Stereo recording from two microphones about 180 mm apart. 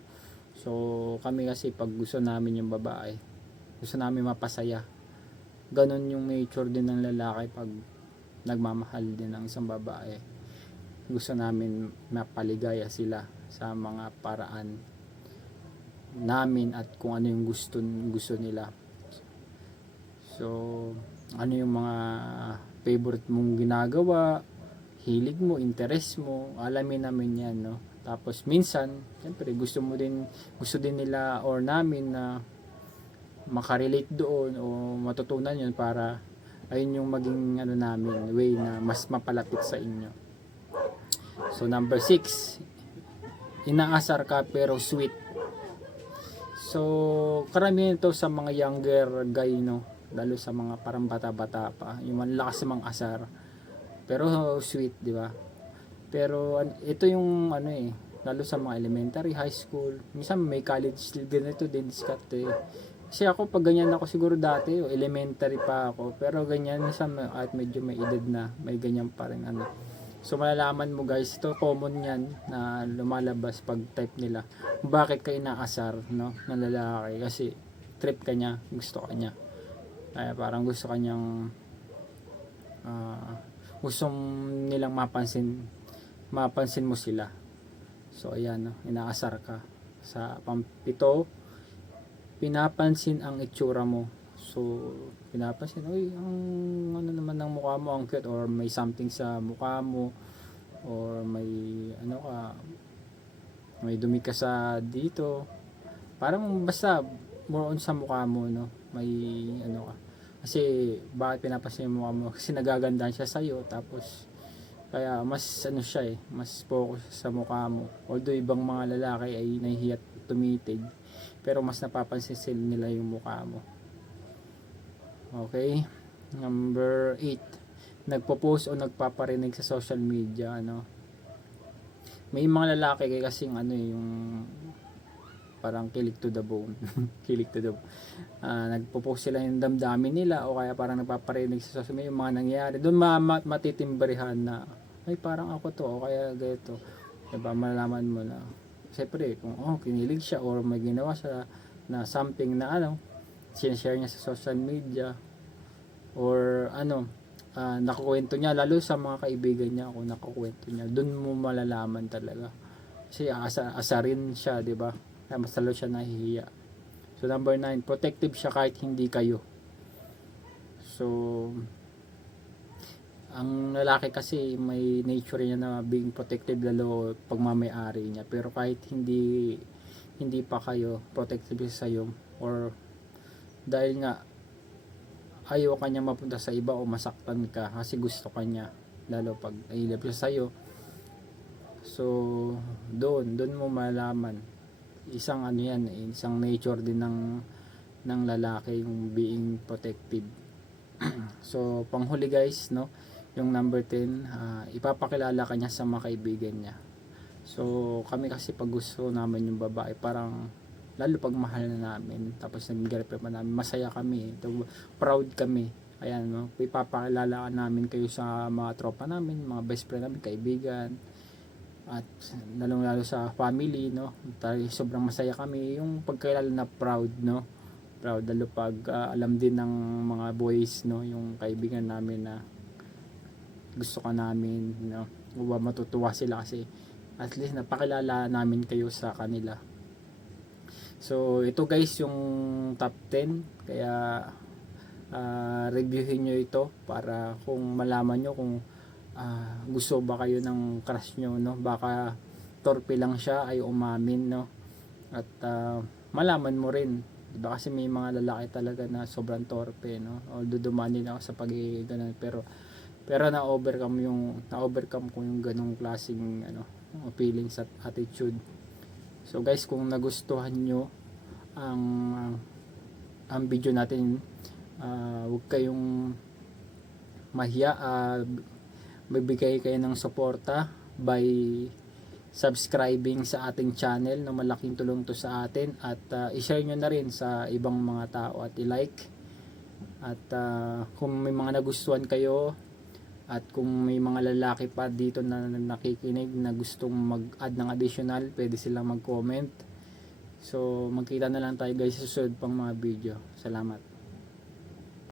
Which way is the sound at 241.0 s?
5° left (ahead or behind).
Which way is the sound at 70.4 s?
5° left (ahead or behind).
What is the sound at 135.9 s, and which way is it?
A man's voice, centre (ahead or behind).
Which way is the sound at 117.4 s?
Centre (ahead or behind).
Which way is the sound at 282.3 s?
Centre (ahead or behind).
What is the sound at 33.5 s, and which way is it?
A man's voice, centre (ahead or behind).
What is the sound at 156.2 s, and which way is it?
Speech, 5° left (ahead or behind).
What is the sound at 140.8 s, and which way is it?
Speech, centre (ahead or behind).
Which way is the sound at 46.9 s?
Centre (ahead or behind).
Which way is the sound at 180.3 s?
5° left (ahead or behind).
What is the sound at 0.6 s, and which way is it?
Speech, centre (ahead or behind).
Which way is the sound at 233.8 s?
Centre (ahead or behind).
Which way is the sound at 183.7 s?
5° left (ahead or behind).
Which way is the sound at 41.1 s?
5° left (ahead or behind).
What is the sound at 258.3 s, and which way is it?
Speech, centre (ahead or behind).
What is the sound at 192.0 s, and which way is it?
Speech, 5° left (ahead or behind).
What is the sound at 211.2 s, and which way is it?
Speech, centre (ahead or behind).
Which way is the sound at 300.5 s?
Centre (ahead or behind).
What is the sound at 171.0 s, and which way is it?
Speech, centre (ahead or behind).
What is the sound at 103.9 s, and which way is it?
Speech, centre (ahead or behind).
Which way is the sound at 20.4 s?
5° left (ahead or behind).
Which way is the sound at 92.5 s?
5° left (ahead or behind).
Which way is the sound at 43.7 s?
Centre (ahead or behind).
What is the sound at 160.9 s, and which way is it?
Speech, 5° left (ahead or behind).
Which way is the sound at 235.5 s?
Centre (ahead or behind).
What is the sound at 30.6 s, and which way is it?
A man's voice, 5° left (ahead or behind).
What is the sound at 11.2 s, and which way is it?
Speech, centre (ahead or behind).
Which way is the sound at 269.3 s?
5° left (ahead or behind).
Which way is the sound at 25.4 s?
5° left (ahead or behind).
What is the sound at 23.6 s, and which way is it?
A man's voice, 5° left (ahead or behind).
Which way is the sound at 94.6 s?
10° right (ahead or behind).